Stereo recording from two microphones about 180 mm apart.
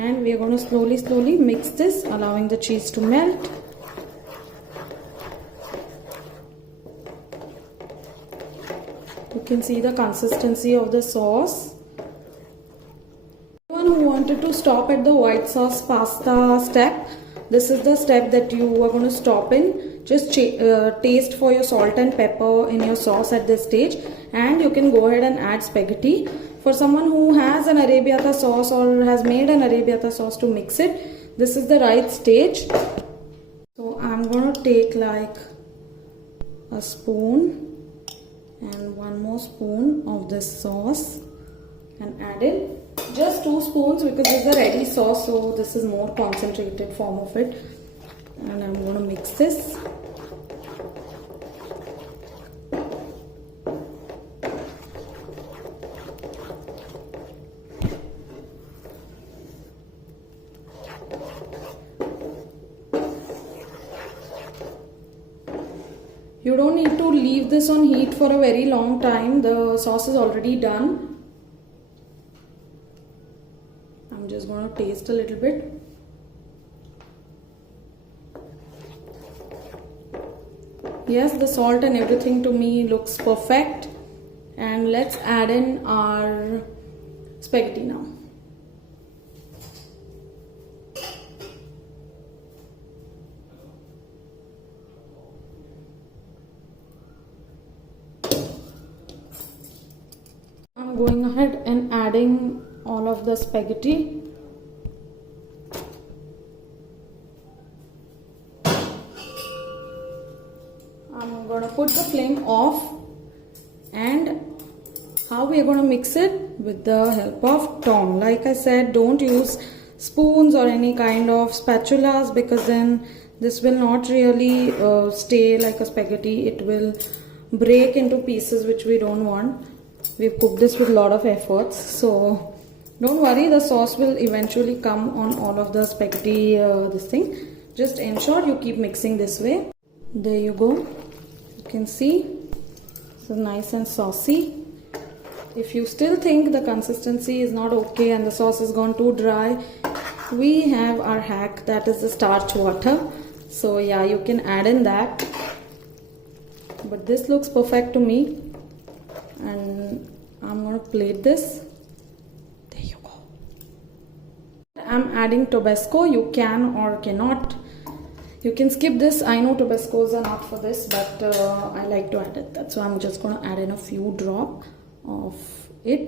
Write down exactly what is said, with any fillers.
And we are going to slowly slowly mix this, allowing the cheese to melt. You can see the consistency of the sauce. Anyone who wanted to stop at the white sauce pasta step, this is the step that you are going to stop in. Just uh, taste for your salt and pepper in your sauce at this stage, and you can go ahead and add spaghetti. For someone who has an arrabbiata sauce or has made an arrabbiata sauce to mix it, this is the right stage. So I'm going to take like a spoon and one more spoon of this sauce and add in. Just two spoons because this is a ready sauce, so this is more concentrated form of it. And I'm going to mix this. You don't need to leave this on heat for a very long time. The sauce is already done. I'm just going to taste a little bit. Yes, the salt and everything to me looks perfect. And let's add in our spaghetti now. I'm going ahead and adding all of the spaghetti. I'm going to put the flame off, and how we are going to mix it? With the help of tongs. Like I said, don't use spoons or any kind of spatulas, because then this will not really uh, stay like a spaghetti. It will break into pieces, which we don't want. We've cooked this with a lot of efforts, so don't worry, the sauce will eventually come on all of the spaghetti, uh, this thing. Just ensure you keep mixing this way. There you go. You can see so nice and saucy. If you still think the consistency is not okay and the sauce has gone too dry, we have our hack, that is the starch water. So yeah, you can add in that. But this looks perfect to me. And I'm going to plate this. There you go. I'm adding Tabasco. You can or cannot. You can skip this. I know Tabascos are not for this, but uh, I like to add it. That's why I'm just going to add in a few drops of it.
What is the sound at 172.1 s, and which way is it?
A woman's voice, 60° right (ahead or behind).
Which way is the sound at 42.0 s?
55° right (ahead or behind).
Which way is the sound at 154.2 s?
60° right (ahead or behind).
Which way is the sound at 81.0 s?
60° right (ahead or behind).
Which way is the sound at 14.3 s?
55° right (ahead or behind).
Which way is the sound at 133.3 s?
55° right (ahead or behind).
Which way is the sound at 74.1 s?
60° right (ahead or behind).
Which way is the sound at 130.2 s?
55° right (ahead or behind).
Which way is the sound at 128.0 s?
50° right (ahead or behind).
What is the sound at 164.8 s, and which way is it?
A woman's voice, 60° right (ahead or behind).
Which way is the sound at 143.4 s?
35° right (ahead or behind).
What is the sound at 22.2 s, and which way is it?
A woman's voice, 60° right (ahead or behind).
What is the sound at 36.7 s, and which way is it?
A woman's voice, 60° right (ahead or behind).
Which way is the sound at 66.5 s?
55° right (ahead or behind).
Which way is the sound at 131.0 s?
40° right (ahead or behind).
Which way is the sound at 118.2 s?
65° right (ahead or behind).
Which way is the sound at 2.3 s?
50° right (ahead or behind).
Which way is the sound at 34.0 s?
60° right (ahead or behind).